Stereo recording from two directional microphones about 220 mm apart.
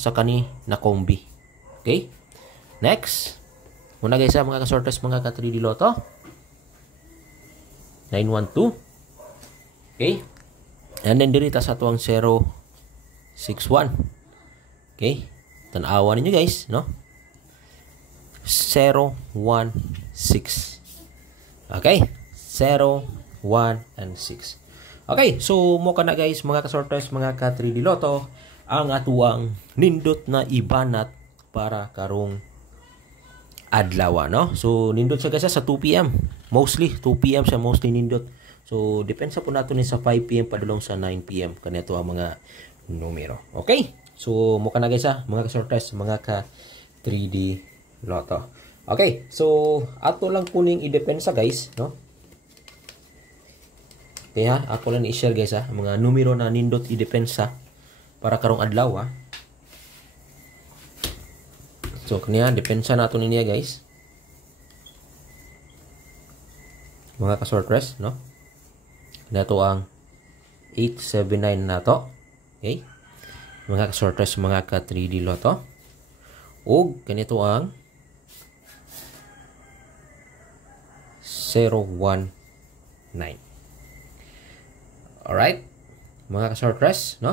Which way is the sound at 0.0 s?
30° right (ahead or behind).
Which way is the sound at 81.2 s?
25° right (ahead or behind).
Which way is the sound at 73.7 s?
40° right (ahead or behind).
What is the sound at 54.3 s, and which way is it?
Speech, 20° right (ahead or behind).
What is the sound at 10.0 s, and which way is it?
Speech, 10° left (ahead or behind).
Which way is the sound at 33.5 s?
35° right (ahead or behind).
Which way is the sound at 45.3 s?
40° right (ahead or behind).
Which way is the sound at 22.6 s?
30° right (ahead or behind).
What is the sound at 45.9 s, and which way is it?
Speech, 15° right (ahead or behind).